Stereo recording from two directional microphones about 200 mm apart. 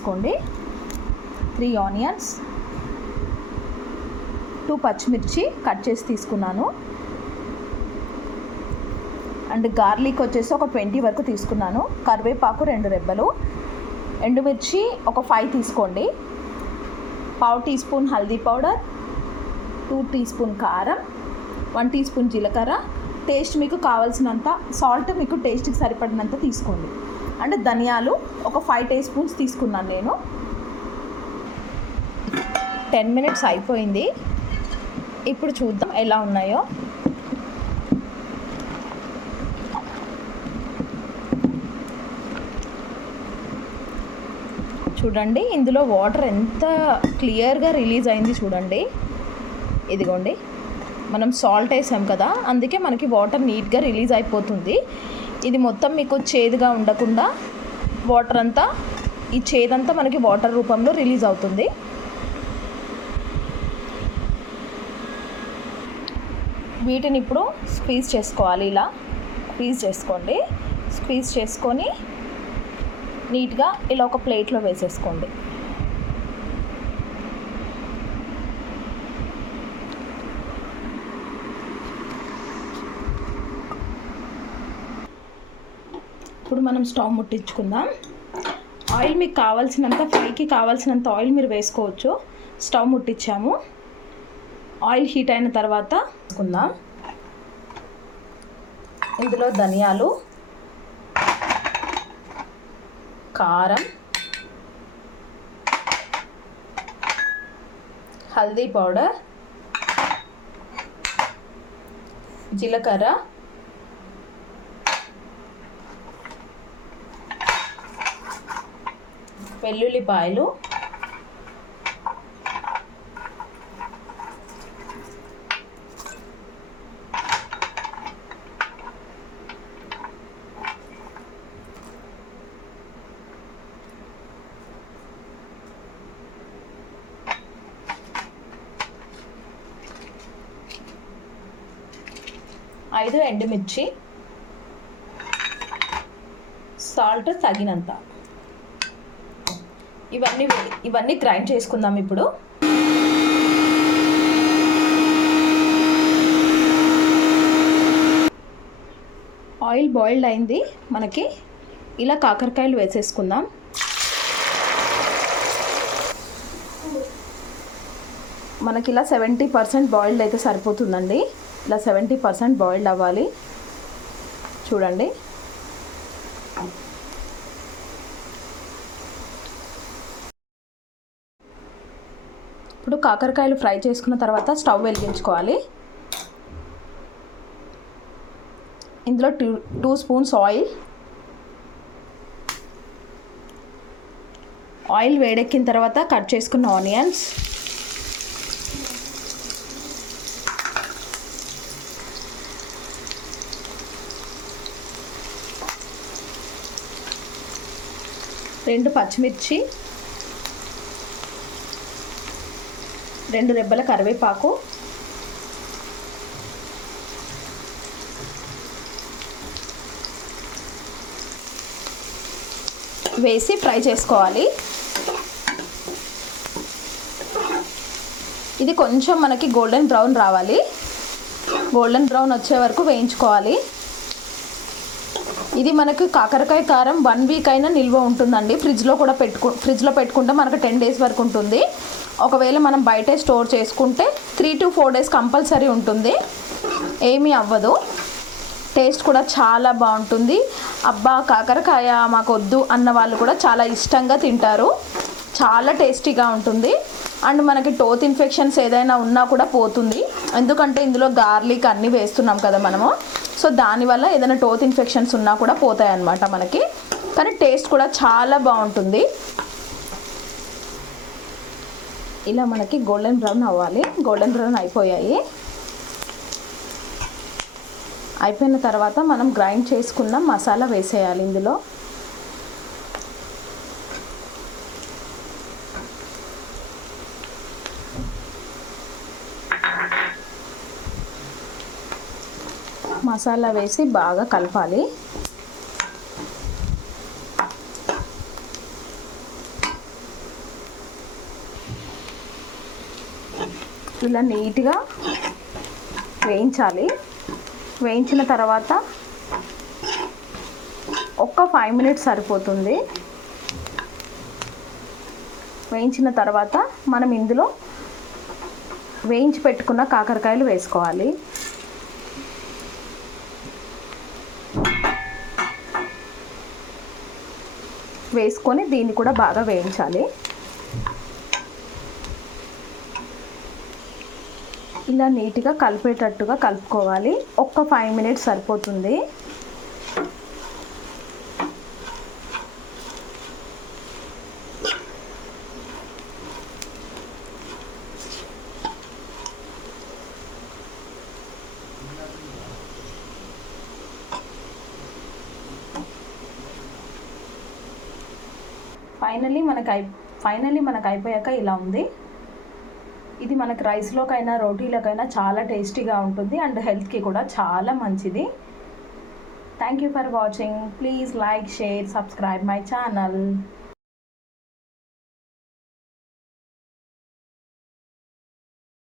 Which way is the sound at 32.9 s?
20° left (ahead or behind).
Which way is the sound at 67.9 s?
15° left (ahead or behind).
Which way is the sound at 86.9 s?
30° left (ahead or behind).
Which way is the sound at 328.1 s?
20° left (ahead or behind).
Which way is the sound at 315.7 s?
10° left (ahead or behind).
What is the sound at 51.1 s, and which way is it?
A woman's voice, 20° left (ahead or behind).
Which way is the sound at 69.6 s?
15° right (ahead or behind).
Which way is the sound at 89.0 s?
35° left (ahead or behind).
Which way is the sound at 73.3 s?
20° left (ahead or behind).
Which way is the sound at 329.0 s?
5° left (ahead or behind).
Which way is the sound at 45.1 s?
25° left (ahead or behind).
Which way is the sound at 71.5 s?
15° left (ahead or behind).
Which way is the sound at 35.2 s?
20° left (ahead or behind).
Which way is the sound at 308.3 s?
15° left (ahead or behind).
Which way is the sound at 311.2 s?
20° left (ahead or behind).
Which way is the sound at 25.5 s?
10° right (ahead or behind).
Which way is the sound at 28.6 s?
15° left (ahead or behind).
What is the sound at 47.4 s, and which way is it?
A woman's voice, 25° left (ahead or behind).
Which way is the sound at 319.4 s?
10° left (ahead or behind).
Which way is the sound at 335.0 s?
15° left (ahead or behind).